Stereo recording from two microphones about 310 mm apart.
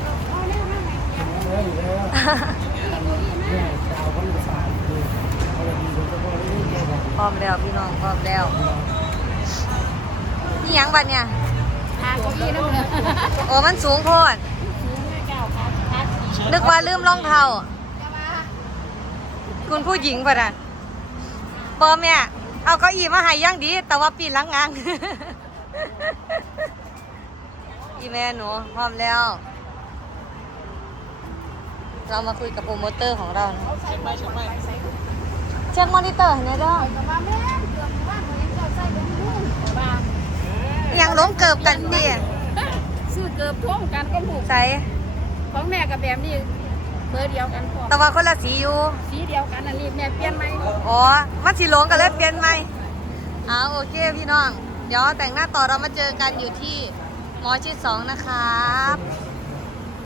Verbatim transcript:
พร้อมแล้วพี่น้องพร้อมแล้วนี่ยังบัดเนี่ยทางก็พี่น้ำเลยโอ้มันสูงโพดนึกว่าลืมรองเท้าคุณผู้หญิงป่ะนะบอมเนี่ยเอาเก้าอี้มาให้ย่างดีแต่ว่าปีนหลังงานอีแม่หนูพร้อมแล้วเรามาคุยกับโปรโมเตอร์ของเรานะเช็คไหมเช็คไหมเช็คมอนิเตอร์นะเด้อยังล้มเกิบกันดิซื้อเกิบท่วมกันก็ผูกใส่ของแม่กับแบบนี้เบอร์เดียวกันแต่ว่าคนละสีอยู่สีเดียวกันอันนี้แม่เปลี่ยนไหมอ๋อมันสีหลงกันเลยเปลี่ยนไหมอ้าวโอเคพี่น้องเดี๋ยวแต่งหน้าต่อเรามาเจอกันอยู่ที่มอชิดสองนะครับ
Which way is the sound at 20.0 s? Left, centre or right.
Centre.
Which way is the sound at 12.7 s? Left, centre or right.
Centre.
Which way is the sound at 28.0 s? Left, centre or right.
Centre.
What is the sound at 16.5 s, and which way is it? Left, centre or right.
Speech, centre.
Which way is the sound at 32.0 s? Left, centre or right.
Centre.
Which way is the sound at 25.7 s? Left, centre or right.
Centre.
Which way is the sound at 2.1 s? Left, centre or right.
Centre.